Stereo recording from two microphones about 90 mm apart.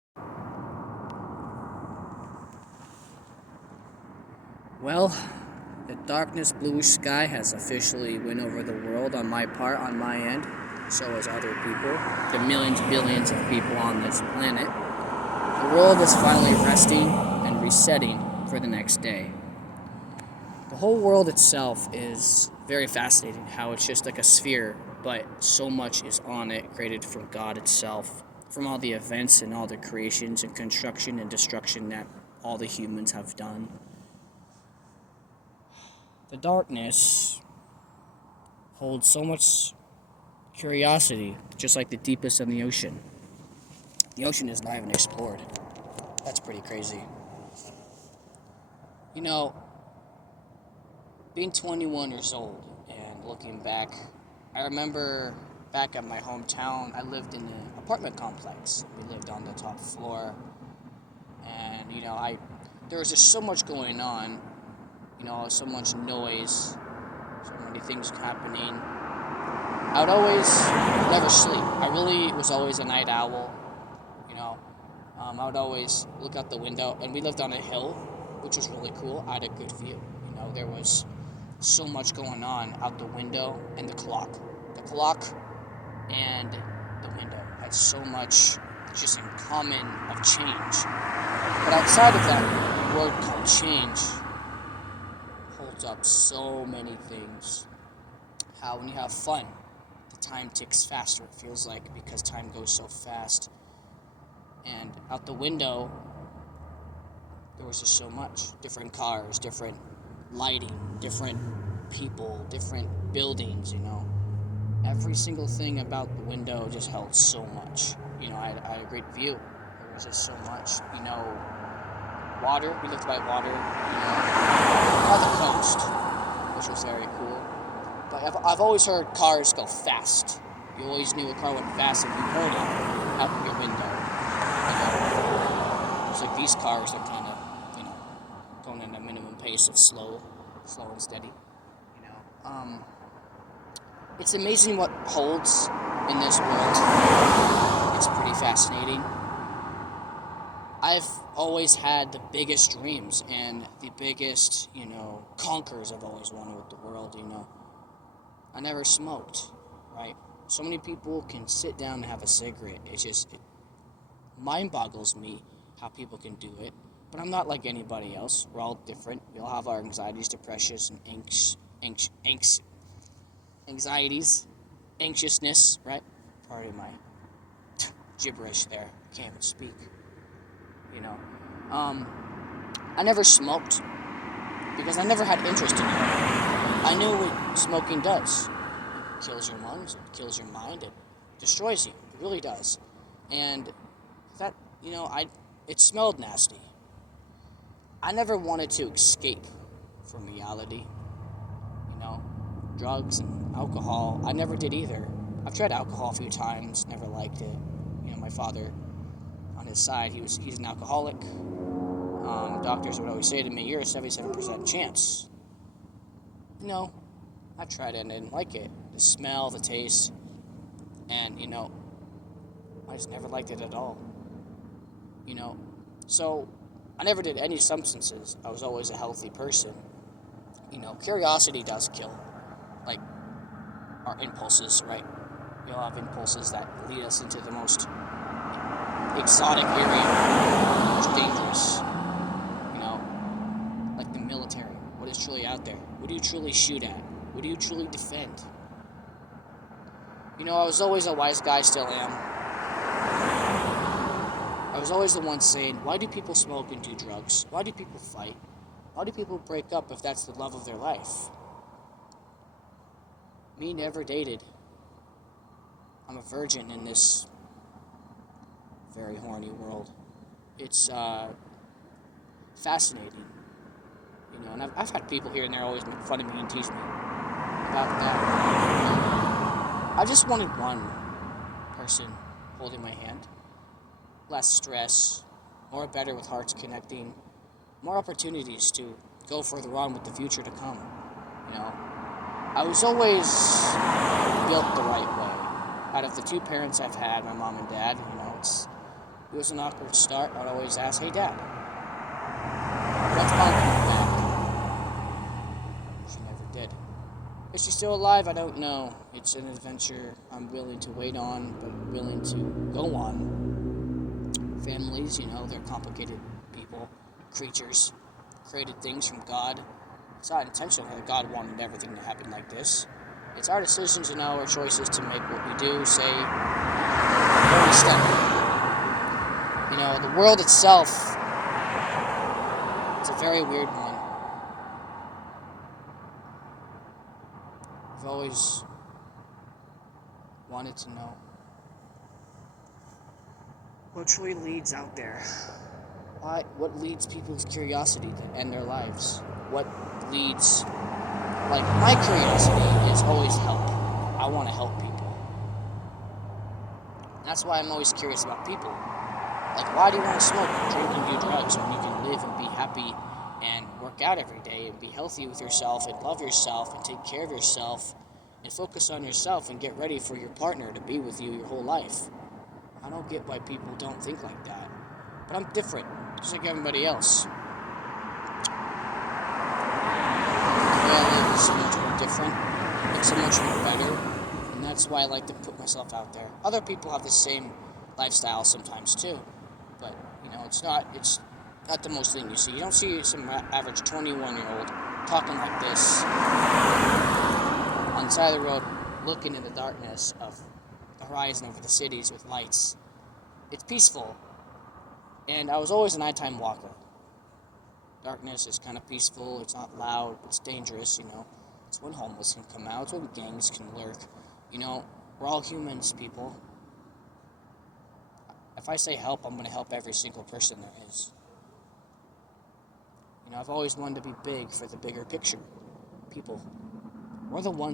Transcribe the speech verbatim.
Well, the darkness bluish sky has officially won over the world on my part, on my end. So as other people, the millions, billions of people on this planet. The world is finally resting and resetting for the next day. The whole world itself is very fascinating, how it's just like a sphere, but so much is on it, created from God itself, from all the events and all the creations and construction and destruction that all the humans have done. The darkness holds so much curiosity, just like the deepest of the ocean. The ocean is not even explored. That's pretty crazy. You know, being twenty-one years old and looking back, I remember back at my hometown, I lived in an apartment complex. We lived on the top floor, and you know, I there was just so much going on. You know, so much noise, so many things happening. I would always never sleep. I really was always a night owl, you know. Um, I would always look out the window, and we lived on a hill, which was really cool. I had a good view, you know. There was so much going on out the window, and the clock. The clock and the window had so much just in common of change. But outside of that word called change, up so many things. How when you have fun, the time ticks faster, it feels like, because time goes so fast. And out the window, there was just so much. Different cars, different lighting, different people, different buildings, you know. Every single thing about the window just held so much. You know, I had, I had a great view. There was just so much, you know. Water, we lived by water, you know, on the coast, which was very cool. But I've, I've always heard cars go fast. You always knew a car went fast if you heard it out your window. You know, it's like these cars are kind of, you know, going at a minimum pace of slow, slow and steady. You know, um, it's amazing what holds in this world. It's pretty fascinating. I've always had the biggest dreams and the biggest, you know, conquerors I've always wanted with the world, you know. I never smoked, right? So many people can sit down and have a cigarette. It's just, it mind boggles me how people can do it. But I'm not like anybody else. We're all different. We all have our anxieties, depressions, and anx, anx, anx, anxieties, anxiousness, right? Pardon my gibberish there. I can't even speak. You know, um, I never smoked because I never had interest in it. I knew what smoking does. It kills your lungs, it kills your mind, it destroys you. It really does. And that, you know, I it smelled nasty. I never wanted to escape from reality. You know, drugs and alcohol, I never did either. I've tried alcohol a few times, never liked it. You know, my father, on his side, he was he's an alcoholic. Um, doctors would always say to me, "You're a seventy-seven percent chance you know, I tried it and I didn't like it. The smell, the taste, and, you know, I just never liked it at all. You know, so I never did any substances. I was always a healthy person. You know, curiosity does kill, like, our impulses, right? We all have impulses that lead us into the most exotic area, most dangerous. You know, like the military. What is truly out there? What do you truly shoot at? What do you truly defend? You know, I was always a wise guy, still am. I was always the one saying, why do people smoke and do drugs? Why do people fight? Why do people break up if that's the love of their life? Me never dated. I'm a virgin in this very horny world. It's uh, fascinating. You know, and I've, I've had people here and there always make fun of me and tease me about that. I just wanted one person holding my hand. Less stress, more better with hearts connecting, more opportunities to go further on with the future to come. You know, I was always built the right way. Out of the two parents I've had, my mom and dad, you know, it's it was an awkward start. I'd always ask, hey, Dad, when's Mom coming back? She never did. Is she still alive? I don't know. It's an adventure I'm willing to wait on, but willing to go on. Families, you know, they're complicated people, creatures, created things from God. It's not intentional that God wanted everything to happen like this. It's our decisions and our choices to make what we do, say, where we step. You know, the world itself, it's a very weird one. I've always wanted to know what truly leads out there. Why, what leads people's curiosity to end their lives? What leads, like, my curiosity is always help. I want to help people. That's why I'm always curious about people. Like, why do you want to smoke, drink, and do drugs when you can live and be happy and work out every day and be healthy with yourself and love yourself and take care of yourself and focus on yourself and get ready for your partner to be with you your whole life? I don't get why people don't think like that. But I'm different, just like everybody else. The way I live is so much more different. It's so much more better. And that's why I like to put myself out there. Other people have the same lifestyle sometimes too. But, you know, it's not it's not the most thing you see. You don't see some average twenty-one-year-old talking like this on the side of the road, looking in the darkness of the horizon over the cities with lights. It's peaceful. And I was always a nighttime walker. Darkness is kind of peaceful. It's not loud. It's dangerous, you know. It's when homeless can come out. It's when gangs can lurk. You know, we're all humans, people. If I say help, I'm going to help every single person there is. You know, I've always wanted to be big for the bigger picture. People. We're the ones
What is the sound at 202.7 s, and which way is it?
Speech, 40° left (ahead or behind).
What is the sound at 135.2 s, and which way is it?
Vehicle, 50° left (ahead or behind).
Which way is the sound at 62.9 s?
50° left (ahead or behind).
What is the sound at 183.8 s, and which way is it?
Vehicle, 20° right (ahead or behind).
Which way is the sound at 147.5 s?
65° left (ahead or behind).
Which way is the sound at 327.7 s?
45° left (ahead or behind).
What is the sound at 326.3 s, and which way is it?
Speech, 25° right (ahead or behind).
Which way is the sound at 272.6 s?
45° left (ahead or behind).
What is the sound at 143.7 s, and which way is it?
Vehicle, 45° left (ahead or behind).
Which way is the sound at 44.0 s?
30° left (ahead or behind).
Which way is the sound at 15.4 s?
15° left (ahead or behind).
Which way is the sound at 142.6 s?
45° left (ahead or behind).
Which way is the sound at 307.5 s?
45° left (ahead or behind).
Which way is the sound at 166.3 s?
45° left (ahead or behind).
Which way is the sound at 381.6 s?
65° left (ahead or behind).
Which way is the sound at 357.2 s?
40° left (ahead or behind).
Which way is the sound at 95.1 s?
55° left (ahead or behind).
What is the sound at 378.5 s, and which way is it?
Vehicle, 20° right (ahead or behind).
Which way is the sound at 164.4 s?
45° left (ahead or behind).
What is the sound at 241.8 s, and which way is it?
Vehicle, 60° left (ahead or behind).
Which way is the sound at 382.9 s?
45° left (ahead or behind).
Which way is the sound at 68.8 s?
15° right (ahead or behind).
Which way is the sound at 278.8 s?
45° left (ahead or behind).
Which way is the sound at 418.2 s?
45° left (ahead or behind).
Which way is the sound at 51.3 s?
50° left (ahead or behind).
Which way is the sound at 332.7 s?
70° left (ahead or behind).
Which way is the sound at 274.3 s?
45° left (ahead or behind).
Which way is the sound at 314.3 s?
45° left (ahead or behind).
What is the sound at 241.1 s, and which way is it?
Speech, 50° left (ahead or behind).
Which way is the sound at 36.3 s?
90° left.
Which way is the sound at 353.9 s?
75° left (ahead or behind).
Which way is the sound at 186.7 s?
55° left (ahead or behind).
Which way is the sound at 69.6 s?
35° right (ahead or behind).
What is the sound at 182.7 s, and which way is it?
Speech, 45° left (ahead or behind).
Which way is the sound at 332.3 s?
50° left (ahead or behind).